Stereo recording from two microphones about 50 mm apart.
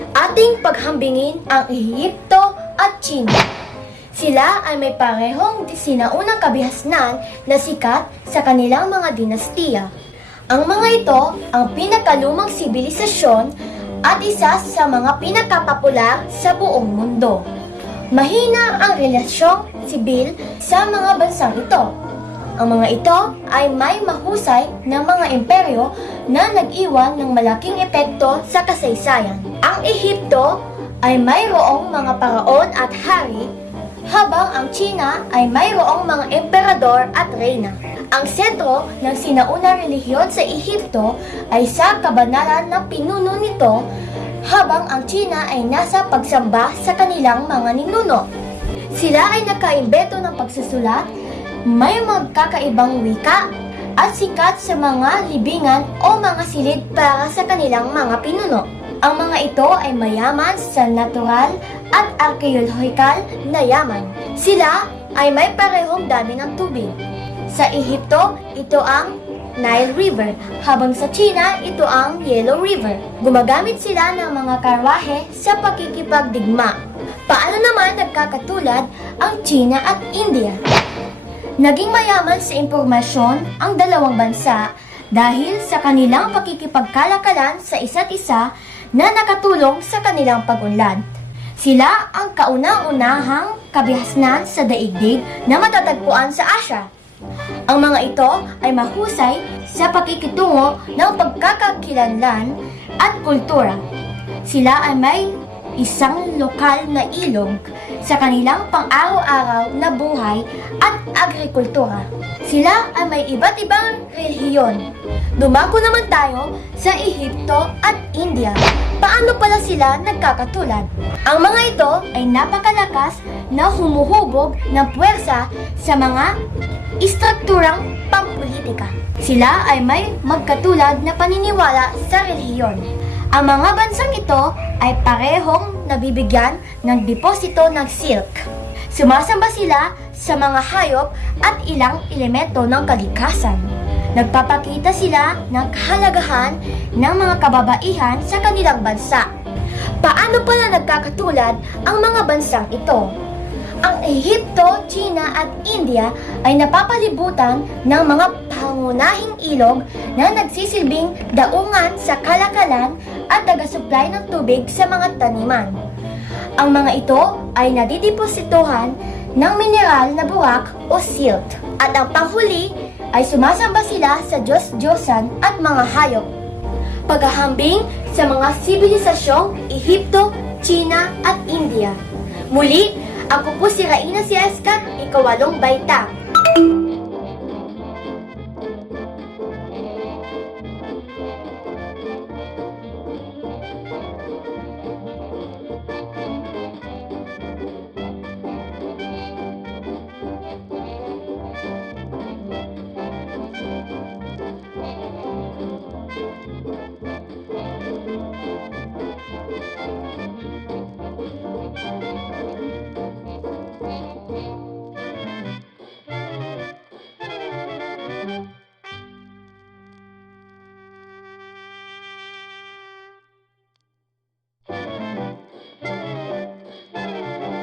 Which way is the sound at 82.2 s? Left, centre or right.
Left.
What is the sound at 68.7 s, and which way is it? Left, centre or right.
A woman's voice, left.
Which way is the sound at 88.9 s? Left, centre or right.
Left.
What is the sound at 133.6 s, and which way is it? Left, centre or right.
A woman's voice, left.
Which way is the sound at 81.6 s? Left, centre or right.
Centre.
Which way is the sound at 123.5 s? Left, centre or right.
Centre.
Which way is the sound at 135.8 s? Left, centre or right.
Left.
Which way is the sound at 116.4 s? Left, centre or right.
Centre.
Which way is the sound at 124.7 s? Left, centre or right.
Left.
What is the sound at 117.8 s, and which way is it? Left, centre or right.
A woman's voice, left.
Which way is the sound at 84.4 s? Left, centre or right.
Left.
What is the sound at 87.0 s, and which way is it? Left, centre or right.
A woman's voice, left.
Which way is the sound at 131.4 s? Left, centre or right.
Left.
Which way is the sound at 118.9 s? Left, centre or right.
Left.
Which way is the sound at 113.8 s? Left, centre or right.
Left.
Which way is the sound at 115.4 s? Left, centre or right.
Left.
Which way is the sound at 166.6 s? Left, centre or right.
Left.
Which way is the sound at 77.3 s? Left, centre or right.
Left.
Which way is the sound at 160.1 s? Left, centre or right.
Left.